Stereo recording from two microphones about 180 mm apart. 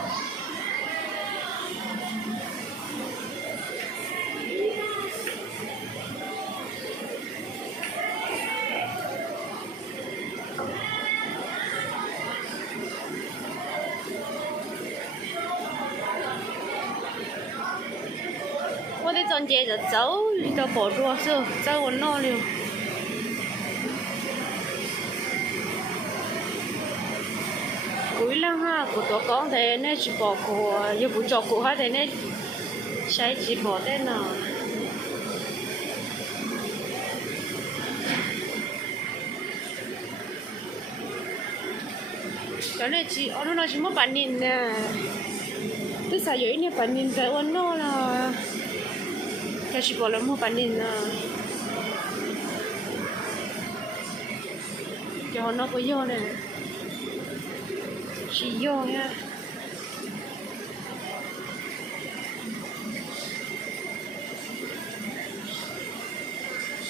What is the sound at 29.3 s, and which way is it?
A woman's voice, 15° left (ahead or behind).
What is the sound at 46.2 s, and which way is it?
A woman's voice, 25° left (ahead or behind).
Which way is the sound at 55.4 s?
15° left (ahead or behind).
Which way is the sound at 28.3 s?
5° left (ahead or behind).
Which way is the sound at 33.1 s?
15° left (ahead or behind).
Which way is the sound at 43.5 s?
5° left (ahead or behind).